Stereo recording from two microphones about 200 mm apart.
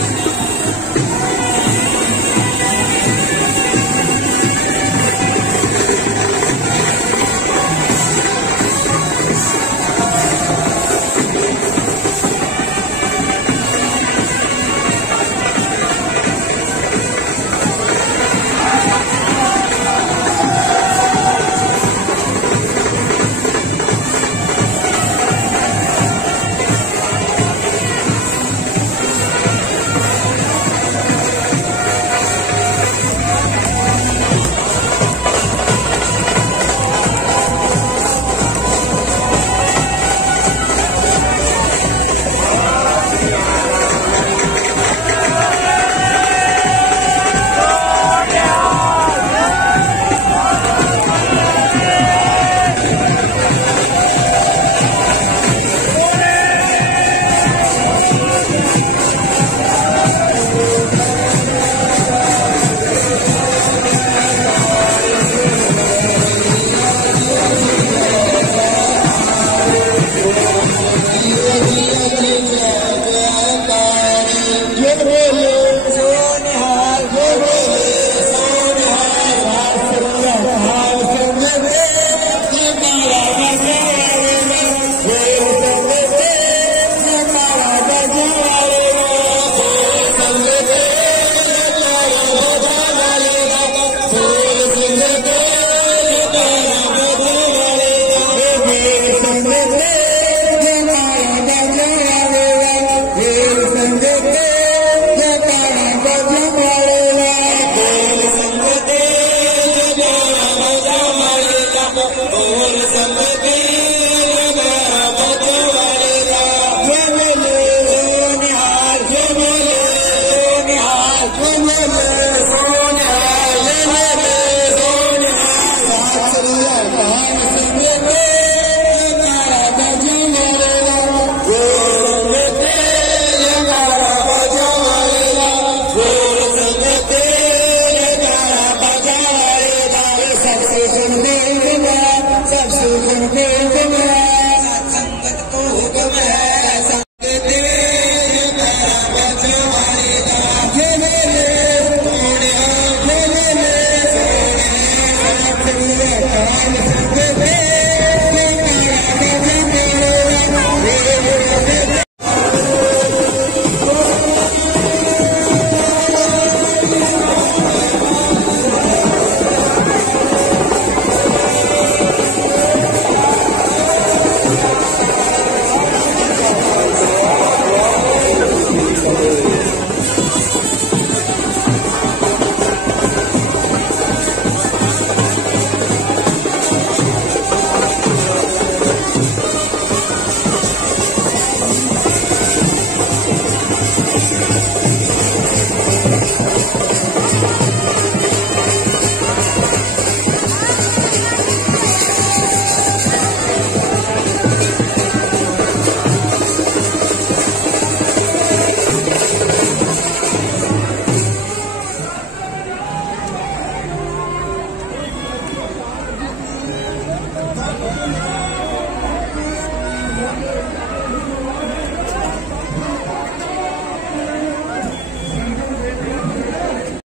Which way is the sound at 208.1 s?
50° right (ahead or behind).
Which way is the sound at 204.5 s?
50° right (ahead or behind).